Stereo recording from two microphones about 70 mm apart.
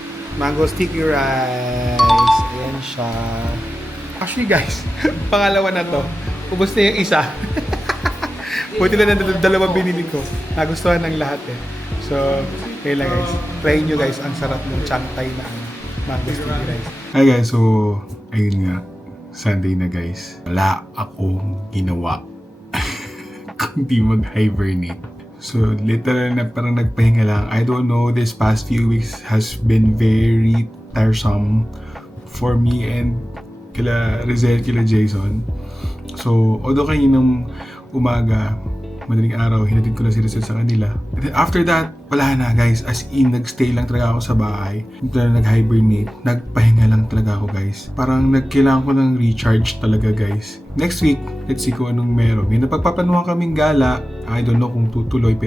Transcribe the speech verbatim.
Mango sticky rice. Ayan siya. Actually guys, pangalawa na to. Ubus na yung isa. Buti na nandito dalawang binili ko. Nagustuhan ng lahat eh. So, okay lang guys. Try nyo guys. Ang sarap ng Chiang Thai na mango sticky rice. Hi guys, so ayun nga. Sunday na guys. Wala akong ginawa. Kundi mag-hibernate. So, literal na parang nagpahinga lang. I don't know, this past few weeks has been very tiresome for me and kila Rizel, kila Jason. So, although kaninang umaga, madaling araw, hinatid ko na si Rizel sa kanila. And then after that, wala na guys. As in, nagstay lang talaga ako sa bahay. Talaga nag-hibernate. Nagpahinga lang talaga ako guys. Parang nagkailangan ko ng recharge talaga guys. Next week, let's see kung anong meron. May napagpaplanuhan kaming gala. I don't know kung tutuloy.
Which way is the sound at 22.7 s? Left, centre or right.
Centre.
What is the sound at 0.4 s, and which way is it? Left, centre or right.
A man's voice, centre.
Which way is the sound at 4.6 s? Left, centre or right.
Centre.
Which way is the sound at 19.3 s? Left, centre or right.
Centre.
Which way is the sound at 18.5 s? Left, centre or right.
Centre.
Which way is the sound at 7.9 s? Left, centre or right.
Centre.